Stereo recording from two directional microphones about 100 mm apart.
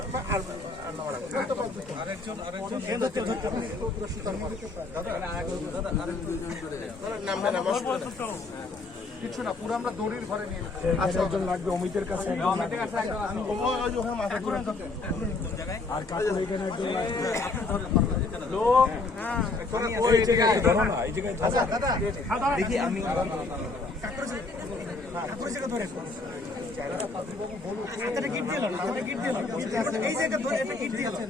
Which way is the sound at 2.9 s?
45° right (ahead or behind).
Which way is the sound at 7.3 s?
5° right (ahead or behind).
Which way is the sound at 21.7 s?
40° right (ahead or behind).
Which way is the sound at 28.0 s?
30° right (ahead or behind).